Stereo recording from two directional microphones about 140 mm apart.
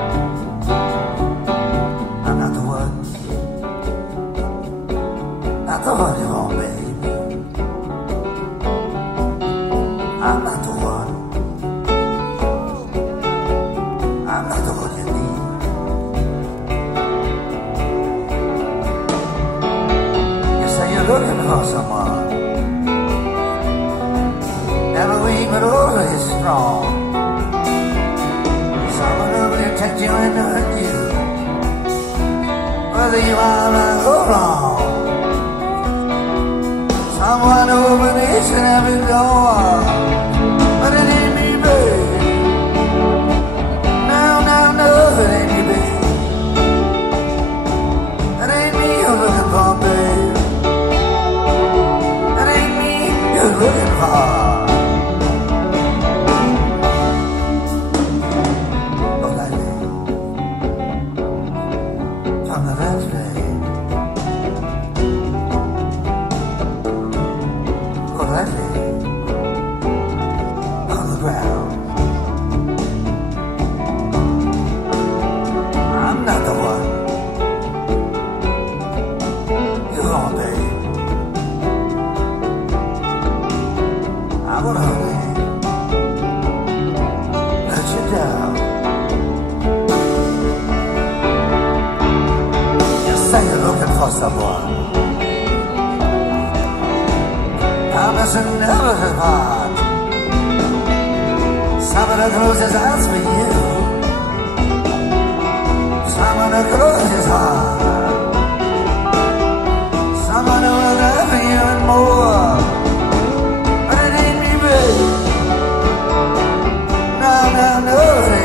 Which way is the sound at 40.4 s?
20° left (ahead or behind).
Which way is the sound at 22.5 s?
20° left (ahead or behind).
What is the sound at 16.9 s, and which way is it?
Music, 15° left (ahead or behind).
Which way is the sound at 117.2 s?
20° left (ahead or behind).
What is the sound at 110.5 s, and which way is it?
Music, 20° left (ahead or behind).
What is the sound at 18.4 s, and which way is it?
Music, 20° left (ahead or behind).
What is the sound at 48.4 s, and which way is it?
Music, 15° left (ahead or behind).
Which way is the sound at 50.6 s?
20° left (ahead or behind).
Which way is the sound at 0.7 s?
20° left (ahead or behind).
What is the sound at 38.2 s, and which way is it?
Music, 20° left (ahead or behind).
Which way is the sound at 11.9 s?
20° left (ahead or behind).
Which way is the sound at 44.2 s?
20° left (ahead or behind).